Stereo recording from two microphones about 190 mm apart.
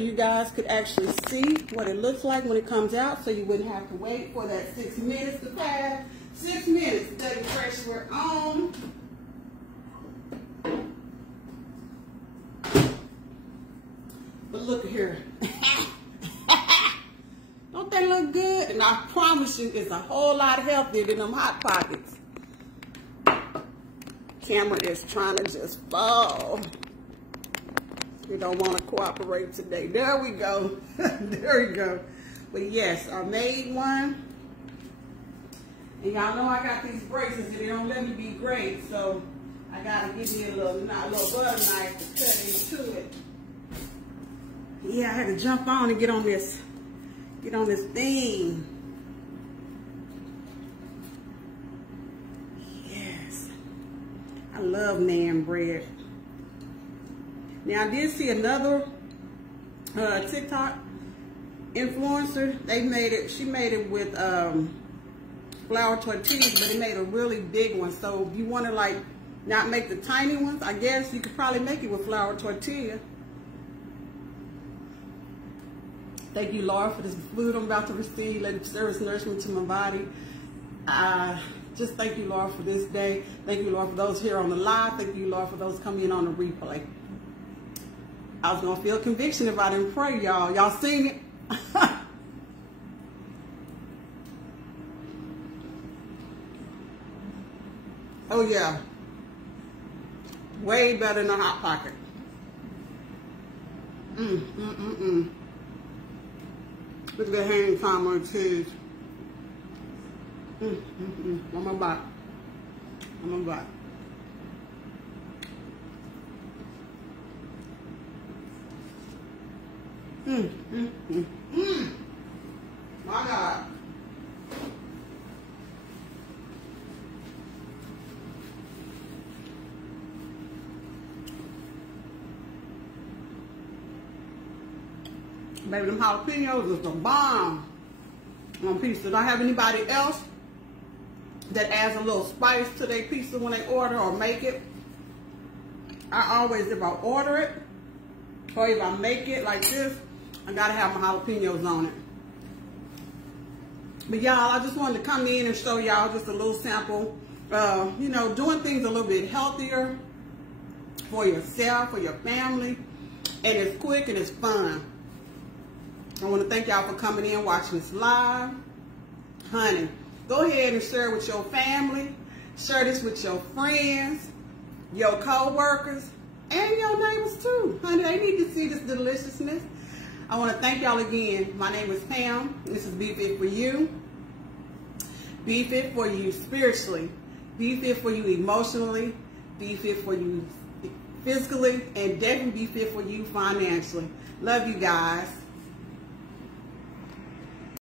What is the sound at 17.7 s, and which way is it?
Speech, 30° right (ahead or behind).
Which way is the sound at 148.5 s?
15° right (ahead or behind).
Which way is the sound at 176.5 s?
15° right (ahead or behind).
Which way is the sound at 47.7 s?
10° right (ahead or behind).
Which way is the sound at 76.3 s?
25° right (ahead or behind).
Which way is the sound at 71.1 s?
15° right (ahead or behind).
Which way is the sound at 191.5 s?
20° right (ahead or behind).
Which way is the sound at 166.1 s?
15° right (ahead or behind).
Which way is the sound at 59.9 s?
10° right (ahead or behind).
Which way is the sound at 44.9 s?
15° right (ahead or behind).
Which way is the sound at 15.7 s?
25° right (ahead or behind).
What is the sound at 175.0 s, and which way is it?
Speech, 15° right (ahead or behind).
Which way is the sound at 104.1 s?
20° right (ahead or behind).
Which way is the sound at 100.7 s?
20° right (ahead or behind).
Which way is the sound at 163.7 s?
20° right (ahead or behind).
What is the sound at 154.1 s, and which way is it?
Speech, 15° right (ahead or behind).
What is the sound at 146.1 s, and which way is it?
Speech, 15° right (ahead or behind).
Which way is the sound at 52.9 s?
10° right (ahead or behind).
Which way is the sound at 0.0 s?
25° right (ahead or behind).